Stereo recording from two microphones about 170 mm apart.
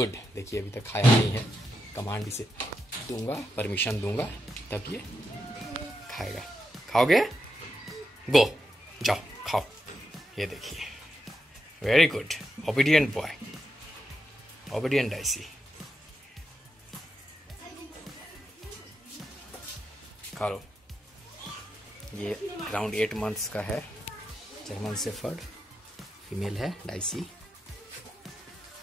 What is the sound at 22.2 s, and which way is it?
Speech, 5° left (ahead or behind).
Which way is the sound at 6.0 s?
Centre (ahead or behind).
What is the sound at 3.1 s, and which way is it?
Speech, 20° left (ahead or behind).